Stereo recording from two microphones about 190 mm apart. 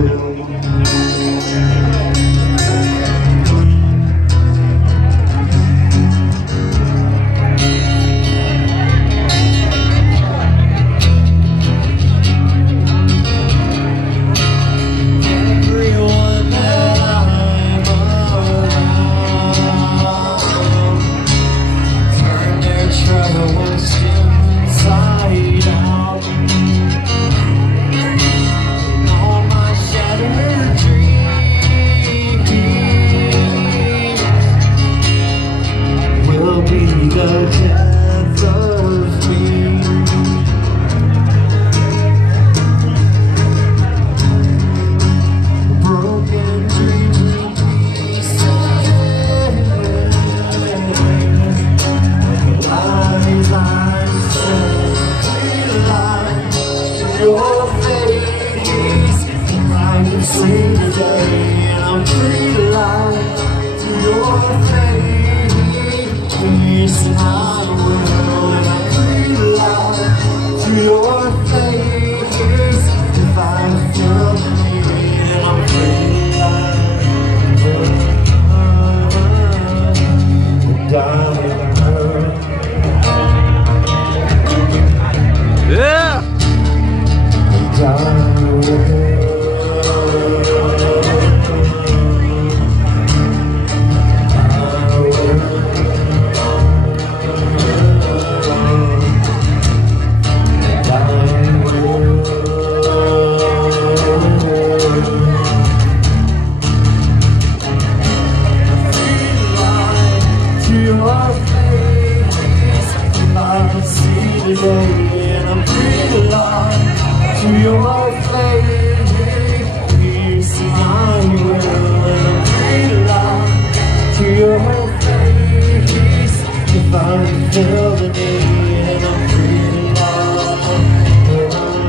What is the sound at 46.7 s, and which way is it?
Music, 25° left (ahead or behind).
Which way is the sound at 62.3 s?
20° left (ahead or behind).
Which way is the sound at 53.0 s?
10° right (ahead or behind).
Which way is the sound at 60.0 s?
25° left (ahead or behind).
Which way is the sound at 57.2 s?
25° left (ahead or behind).